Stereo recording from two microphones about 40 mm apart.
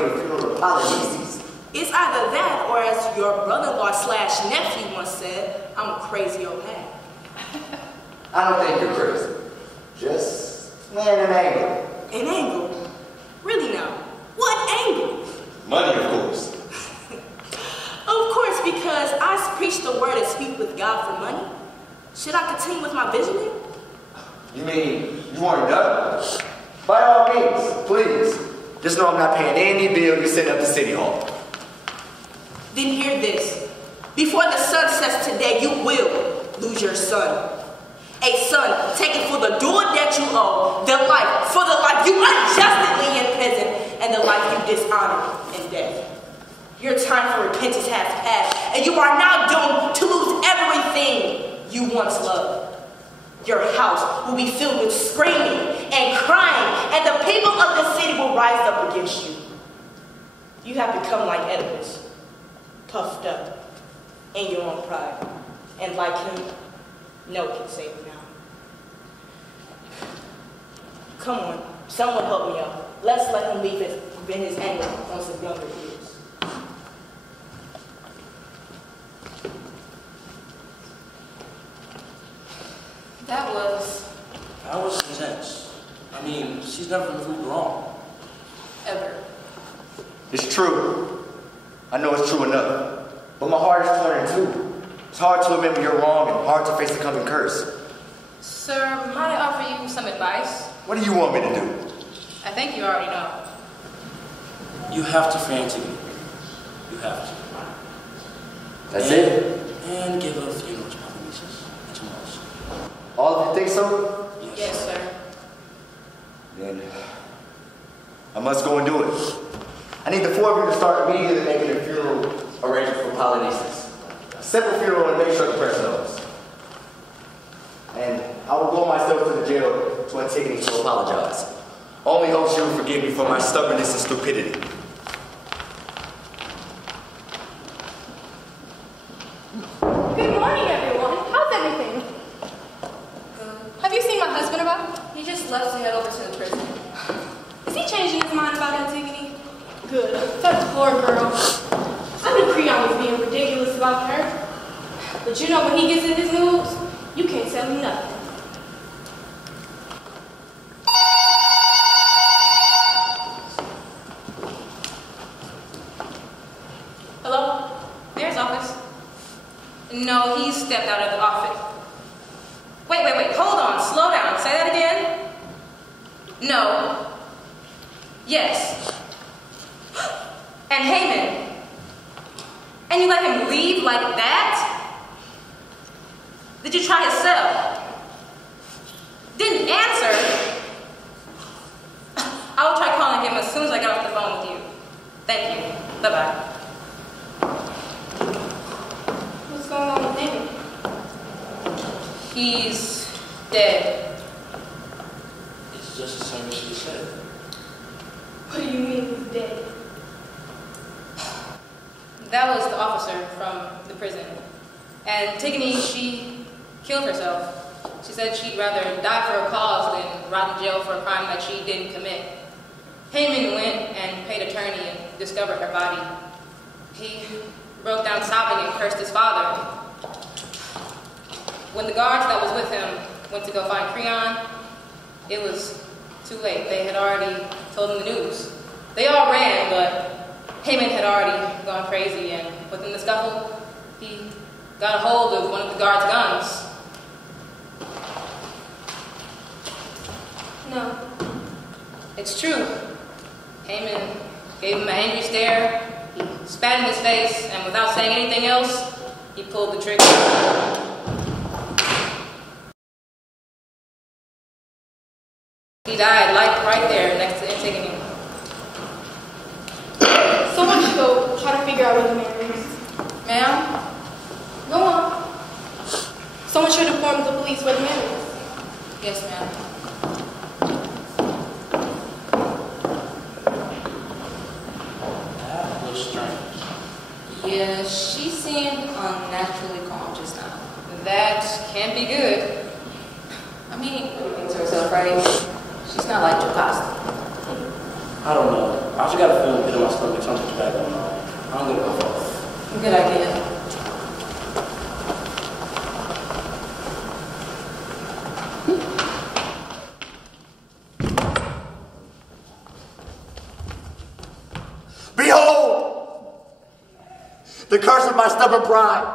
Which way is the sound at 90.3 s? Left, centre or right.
Centre.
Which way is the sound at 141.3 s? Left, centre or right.
Right.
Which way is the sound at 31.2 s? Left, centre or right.
Centre.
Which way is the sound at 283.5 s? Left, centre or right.
Right.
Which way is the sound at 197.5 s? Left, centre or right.
Right.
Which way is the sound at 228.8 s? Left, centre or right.
Centre.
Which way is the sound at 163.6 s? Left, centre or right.
Centre.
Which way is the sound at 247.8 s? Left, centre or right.
Right.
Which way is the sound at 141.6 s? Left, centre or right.
Centre.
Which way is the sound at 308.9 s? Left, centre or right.
Right.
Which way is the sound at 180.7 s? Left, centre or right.
Centre.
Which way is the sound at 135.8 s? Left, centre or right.
Centre.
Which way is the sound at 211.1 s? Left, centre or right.
Centre.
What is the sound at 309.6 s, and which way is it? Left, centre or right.
Tap, right.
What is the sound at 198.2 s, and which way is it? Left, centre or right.
Clip-clop, centre.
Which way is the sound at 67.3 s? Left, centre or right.
Centre.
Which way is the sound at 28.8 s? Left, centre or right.
Centre.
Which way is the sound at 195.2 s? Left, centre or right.
Centre.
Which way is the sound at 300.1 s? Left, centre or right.
Centre.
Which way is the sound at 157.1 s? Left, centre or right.
Centre.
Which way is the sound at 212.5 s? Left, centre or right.
Centre.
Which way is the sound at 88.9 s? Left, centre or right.
Centre.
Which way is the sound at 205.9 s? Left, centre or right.
Centre.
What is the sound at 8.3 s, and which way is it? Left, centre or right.
A man's voice, centre.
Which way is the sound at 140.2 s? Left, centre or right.
Centre.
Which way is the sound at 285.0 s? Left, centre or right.
Right.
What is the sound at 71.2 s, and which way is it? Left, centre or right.
Speech, centre.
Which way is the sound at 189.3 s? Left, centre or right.
Centre.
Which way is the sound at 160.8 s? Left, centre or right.
Left.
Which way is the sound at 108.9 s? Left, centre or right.
Centre.